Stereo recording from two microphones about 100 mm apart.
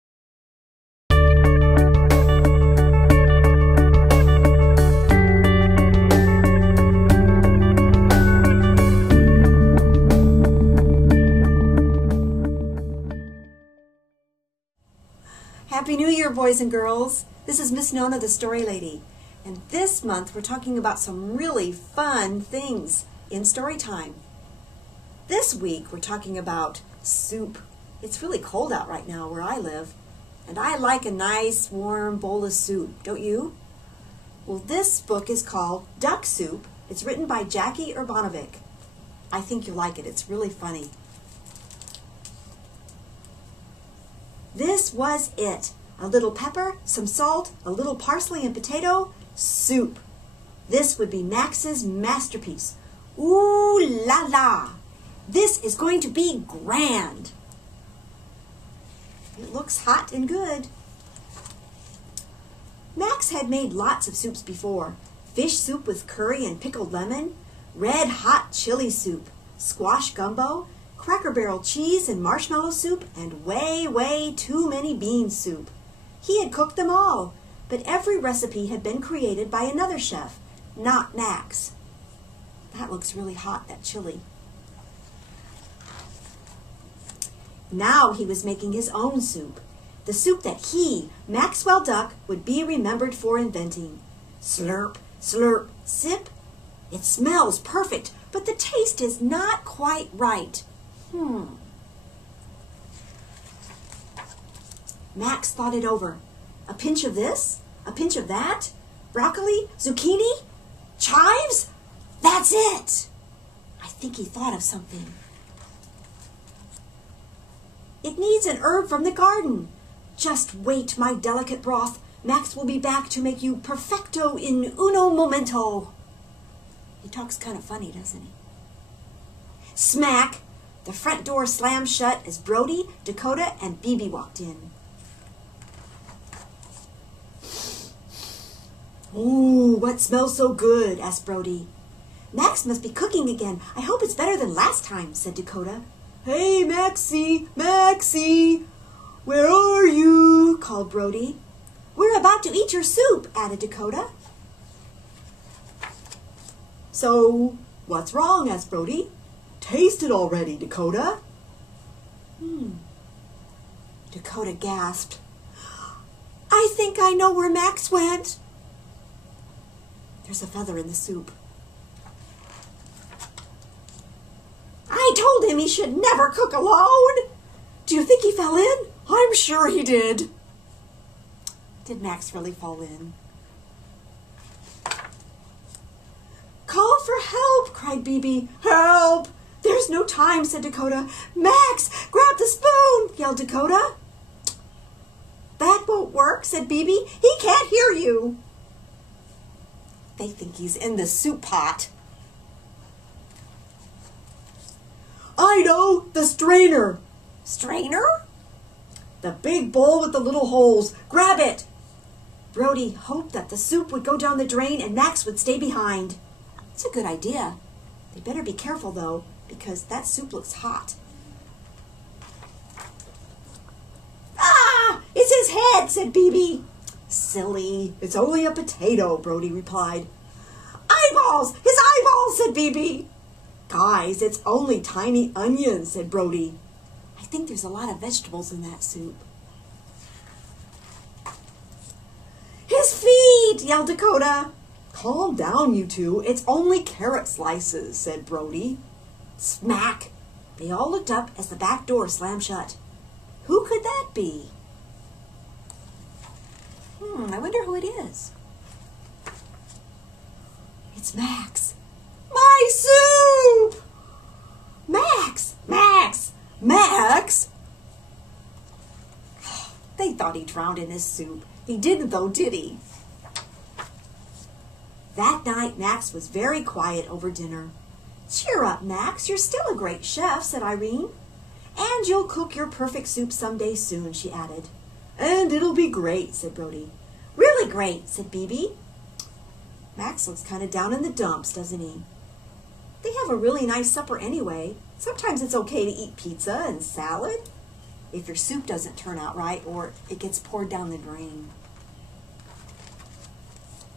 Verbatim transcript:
Happy New Year, boys and girls. This is Miss Nona, the Story Lady. And this month we're talking about some really fun things in story time. This week we're talking about soup. It's really cold out right now where I live. And I like a nice warm bowl of soup, don't you? Well, this book is called Duck Soup. It's written by Jackie Urbanovic. I think you'll like it. It's really funny. This was it. A little pepper, some salt, a little parsley and potato, soup. This would be Max's masterpiece. Ooh la la! This is going to be grand. It looks hot and good. Max had made lots of soups before. Fish soup with curry and pickled lemon, red hot chili soup, squash gumbo, Cracker Barrel cheese and marshmallow soup, and way, way too many bean soup. He had cooked them all, but every recipe had been created by another chef, not Max. That looks really hot, that chili. Now he was making his own soup, the soup that he, Maxwell Duck, would be remembered for inventing. Slurp, slurp, sip. It smells perfect, but the taste is not quite right. Hmm. Max thought it over. A pinch of this, a pinch of that, broccoli, zucchini, chives. That's it. I think he thought of something. It needs an herb from the garden. Just wait, my delicate broth. Max will be back to make you perfecto in uno momento. He talks kind of funny, doesn't he? Smack! The front door slammed shut as Brody, Dakota, and Bebe walked in. Ooh, what smells so good? Asked Brody. Max must be cooking again. I hope it's better than last time, said Dakota. Hey, Maxie, Maxie, where are you? Called Brody. We're about to eat your soup, added Dakota. So, what's wrong? Asked Brody. Taste it already, Dakota. Hmm. Dakota gasped. I think I know where Max went. There's a feather in the soup. I told him he should never cook alone. Do you think he fell in? I'm sure he did. Did Max really fall in? Call for help, cried Bebe. Help! There's no time, said Dakota. Max, grab the spoon, yelled Dakota. That won't work, said Bebe. He can't hear you. They think he's in the soup pot. I know, the strainer. Strainer? The big bowl with the little holes. Grab it. Brody hoped that the soup would go down the drain and Max would stay behind. It's a good idea. They better be careful, though, because that soup looks hot. Ah! It's his head, said Bebe. Silly. It's only a potato, Brody replied. Eyeballs! His eyeballs, said Bebe. Guys, it's only tiny onions, said Brody. I think there's a lot of vegetables in that soup. His feet, yelled Dakota. Calm down, you two. It's only carrot slices, said Brody. Smack! They all looked up as the back door slammed shut. Who could that be? Hmm, I wonder who it is. It's Max. My soup! Max! Max! Max! They thought he drowned in his soup. He didn't, though, did he? That night, Max was very quiet over dinner. Cheer up, Max. You're still a great chef, said Irene. And you'll cook your perfect soup someday soon, she added. And it'll be great, said Brody. Really great, said Bebe. Max looks kind of down in the dumps, doesn't he? They have a really nice supper anyway. Sometimes it's okay to eat pizza and salad if your soup doesn't turn out right or it gets poured down the drain.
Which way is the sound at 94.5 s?
35° left (ahead or behind).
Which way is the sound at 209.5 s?
35° left (ahead or behind).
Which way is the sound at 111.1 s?
40° left (ahead or behind).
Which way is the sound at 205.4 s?
35° left (ahead or behind).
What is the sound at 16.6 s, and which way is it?
A woman's voice, 40° left (ahead or behind).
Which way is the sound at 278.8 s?
35° left (ahead or behind).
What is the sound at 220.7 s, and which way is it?
Speech, 40° left (ahead or behind).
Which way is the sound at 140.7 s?
35° left (ahead or behind).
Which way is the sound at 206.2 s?
35° left (ahead or behind).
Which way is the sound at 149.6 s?
35° left (ahead or behind).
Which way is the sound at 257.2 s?
35° left (ahead or behind).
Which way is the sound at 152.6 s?
40° left (ahead or behind).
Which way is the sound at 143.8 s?
40° left (ahead or behind).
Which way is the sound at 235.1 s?
35° left (ahead or behind).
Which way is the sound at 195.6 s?
35° left (ahead or behind).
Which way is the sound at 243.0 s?
Centre (ahead or behind).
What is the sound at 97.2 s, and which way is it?
A woman's voice, 40° left (ahead or behind).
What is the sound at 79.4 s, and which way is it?
Speech, 40° left (ahead or behind).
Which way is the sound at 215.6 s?
35° left (ahead or behind).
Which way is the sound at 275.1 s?
35° left (ahead or behind).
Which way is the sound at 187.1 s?
Centre (ahead or behind).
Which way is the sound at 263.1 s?
Centre (ahead or behind).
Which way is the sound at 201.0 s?
35° left (ahead or behind).